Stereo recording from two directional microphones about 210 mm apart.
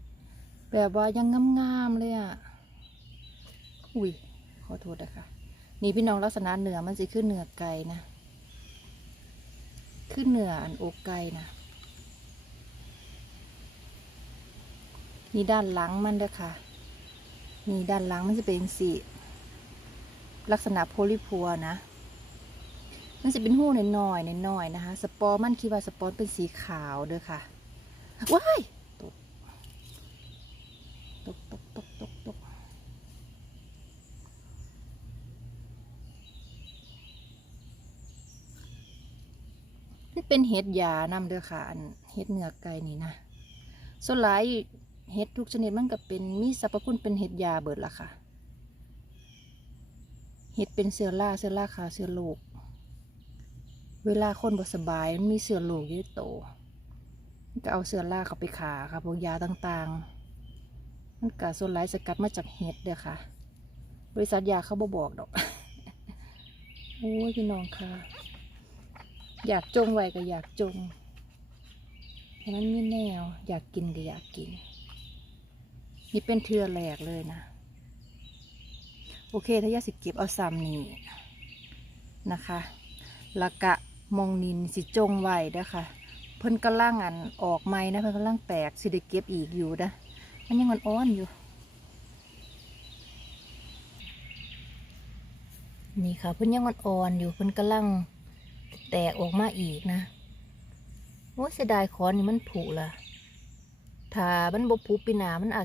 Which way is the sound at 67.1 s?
30° right (ahead or behind).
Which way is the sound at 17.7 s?
15° right (ahead or behind).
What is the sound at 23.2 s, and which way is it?
Speech, 20° right (ahead or behind).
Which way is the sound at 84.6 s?
10° right (ahead or behind).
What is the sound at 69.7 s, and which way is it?
Speech, 20° right (ahead or behind).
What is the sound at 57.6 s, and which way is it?
Speech, 15° right (ahead or behind).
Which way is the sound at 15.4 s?
20° right (ahead or behind).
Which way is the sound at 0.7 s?
20° right (ahead or behind).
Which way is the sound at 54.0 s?
15° right (ahead or behind).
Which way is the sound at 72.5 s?
25° right (ahead or behind).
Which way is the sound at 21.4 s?
10° right (ahead or behind).